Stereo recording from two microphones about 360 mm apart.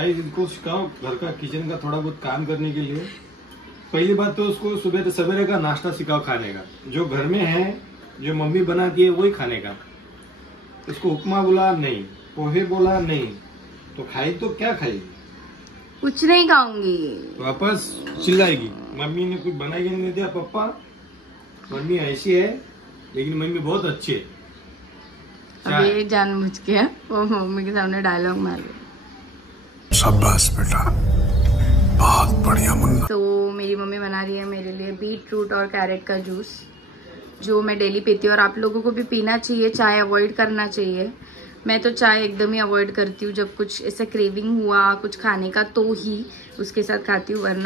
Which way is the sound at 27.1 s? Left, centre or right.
Right.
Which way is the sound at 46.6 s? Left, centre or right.
Centre.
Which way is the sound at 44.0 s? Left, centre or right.
Centre.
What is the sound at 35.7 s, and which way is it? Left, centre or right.
A woman's voice, centre.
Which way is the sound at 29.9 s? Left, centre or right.
Centre.